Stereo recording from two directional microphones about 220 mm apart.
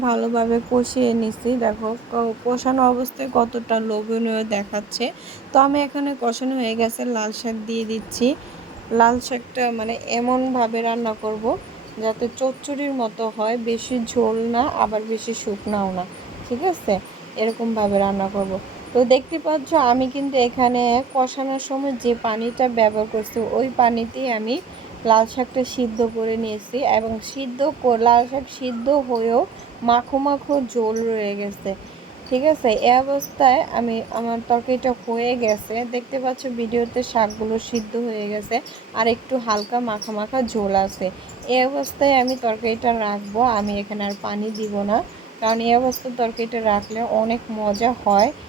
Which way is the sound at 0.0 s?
25° right (ahead or behind).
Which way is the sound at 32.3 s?
20° right (ahead or behind).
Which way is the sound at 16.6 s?
20° right (ahead or behind).